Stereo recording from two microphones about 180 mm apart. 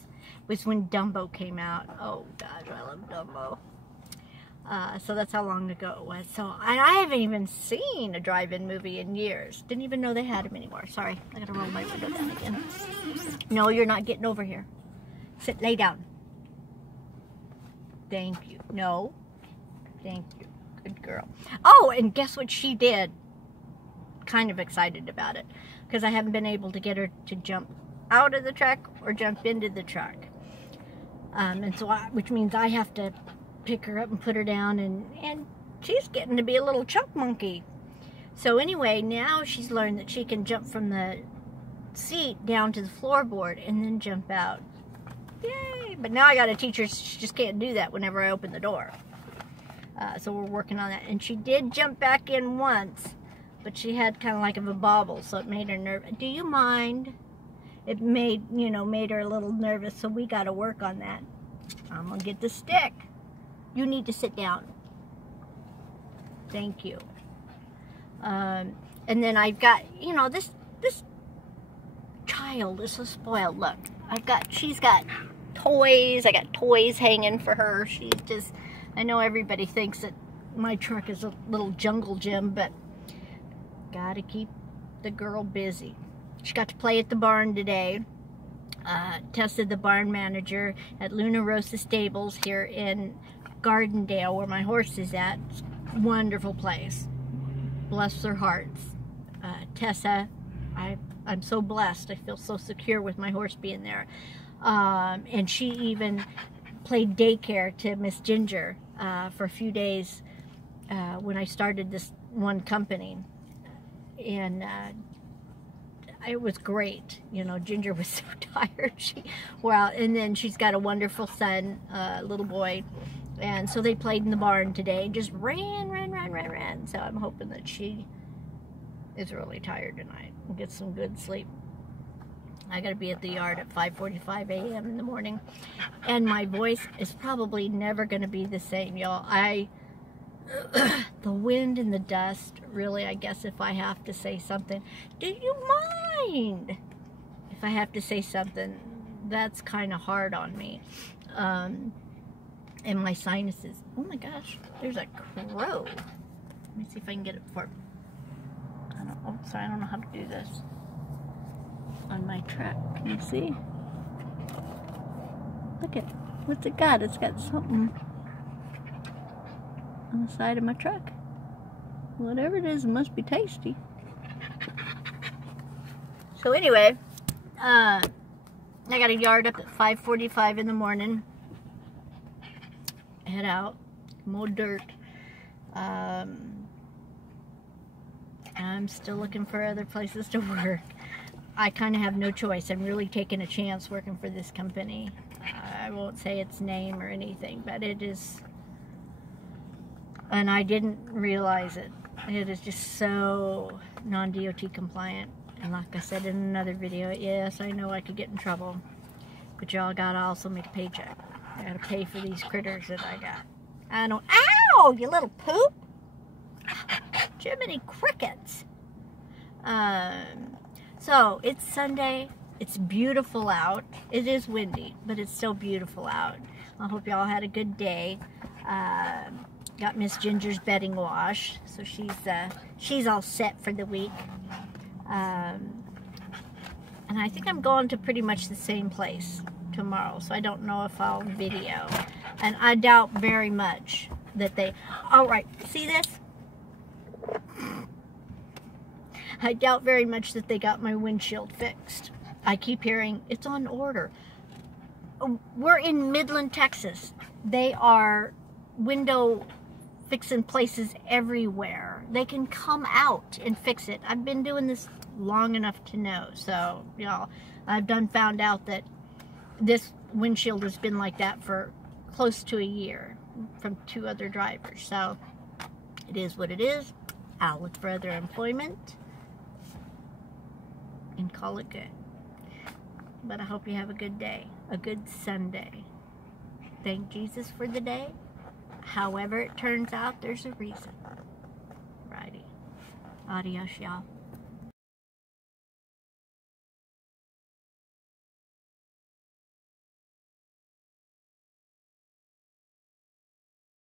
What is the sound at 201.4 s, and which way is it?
Speech, centre (ahead or behind).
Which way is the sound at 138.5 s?
5° right (ahead or behind).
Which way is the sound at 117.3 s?
Centre (ahead or behind).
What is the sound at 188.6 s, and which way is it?
Speech, centre (ahead or behind).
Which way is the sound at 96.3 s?
10° right (ahead or behind).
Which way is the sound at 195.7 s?
5° right (ahead or behind).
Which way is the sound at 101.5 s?
5° right (ahead or behind).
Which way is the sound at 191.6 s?
Centre (ahead or behind).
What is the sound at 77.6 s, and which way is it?
Speech, 15° right (ahead or behind).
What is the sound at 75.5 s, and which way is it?
A woman's voice, 50° right (ahead or behind).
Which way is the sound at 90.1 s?
5° right (ahead or behind).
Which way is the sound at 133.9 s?
5° right (ahead or behind).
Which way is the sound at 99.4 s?
5° right (ahead or behind).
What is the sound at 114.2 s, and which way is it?
Speech, 5° right (ahead or behind).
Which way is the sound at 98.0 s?
10° right (ahead or behind).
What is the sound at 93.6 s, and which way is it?
Speech, 5° right (ahead or behind).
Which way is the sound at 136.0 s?
5° right (ahead or behind).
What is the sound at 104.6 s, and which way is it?
Speech, 5° right (ahead or behind).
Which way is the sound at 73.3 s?
20° right (ahead or behind).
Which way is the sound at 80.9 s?
5° right (ahead or behind).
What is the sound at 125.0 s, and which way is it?
A woman's voice, 5° right (ahead or behind).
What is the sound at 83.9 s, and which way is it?
Speech, 5° right (ahead or behind).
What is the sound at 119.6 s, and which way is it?
Speech, 5° right (ahead or behind).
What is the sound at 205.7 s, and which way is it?
Speech, centre (ahead or behind).